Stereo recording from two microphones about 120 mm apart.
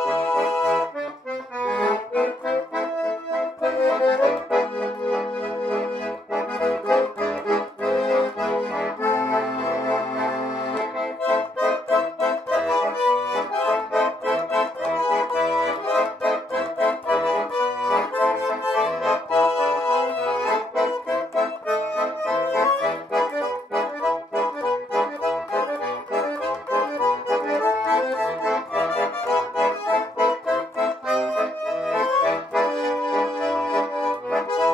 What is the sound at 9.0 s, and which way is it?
Accordion, 20° left (ahead or behind).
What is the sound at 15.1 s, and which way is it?
Music, centre (ahead or behind).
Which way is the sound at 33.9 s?
50° left (ahead or behind).